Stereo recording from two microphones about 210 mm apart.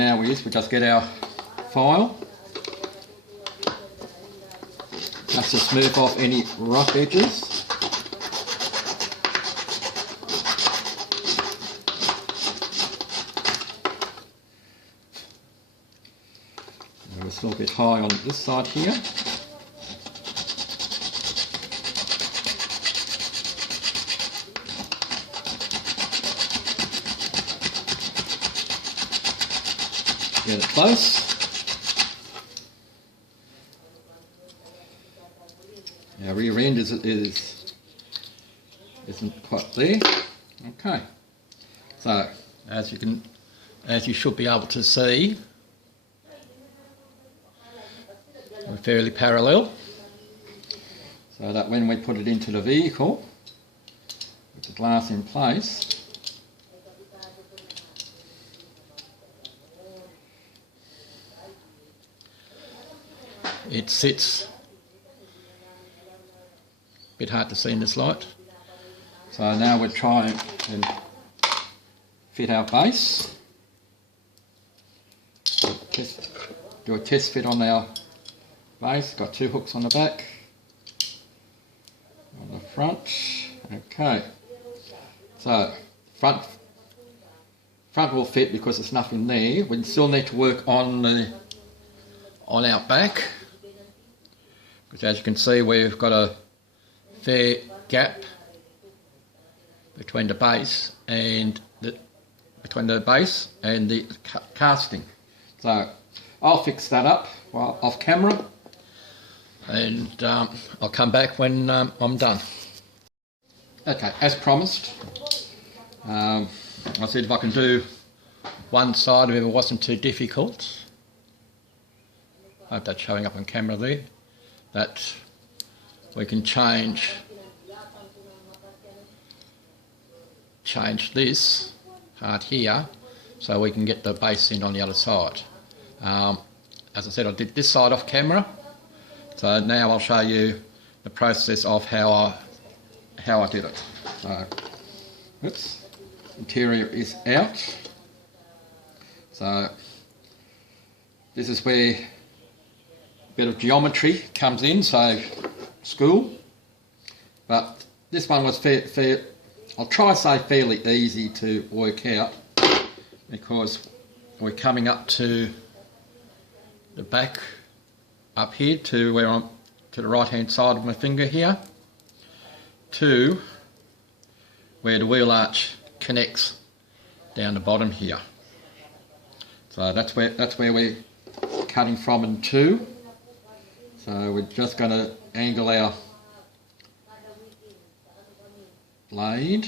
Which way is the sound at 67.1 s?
55° left (ahead or behind).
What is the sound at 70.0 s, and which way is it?
Speech, 45° left (ahead or behind).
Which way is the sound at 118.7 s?
55° left (ahead or behind).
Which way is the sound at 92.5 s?
70° left (ahead or behind).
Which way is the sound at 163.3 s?
55° left (ahead or behind).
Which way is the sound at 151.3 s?
50° left (ahead or behind).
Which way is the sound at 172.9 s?
65° left (ahead or behind).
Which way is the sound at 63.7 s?
55° left (ahead or behind).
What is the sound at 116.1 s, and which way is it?
Speech, 50° left (ahead or behind).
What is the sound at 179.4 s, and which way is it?
Speech, 65° left (ahead or behind).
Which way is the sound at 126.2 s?
60° left (ahead or behind).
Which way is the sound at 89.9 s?
50° left (ahead or behind).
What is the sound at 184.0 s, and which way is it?
Speech, 50° left (ahead or behind).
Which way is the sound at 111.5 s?
65° left (ahead or behind).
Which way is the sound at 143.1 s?
65° left (ahead or behind).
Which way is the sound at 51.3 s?
45° left (ahead or behind).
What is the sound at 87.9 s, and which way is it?
Speech, 45° left (ahead or behind).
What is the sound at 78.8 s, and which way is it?
Speech, 45° left (ahead or behind).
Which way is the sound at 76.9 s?
45° left (ahead or behind).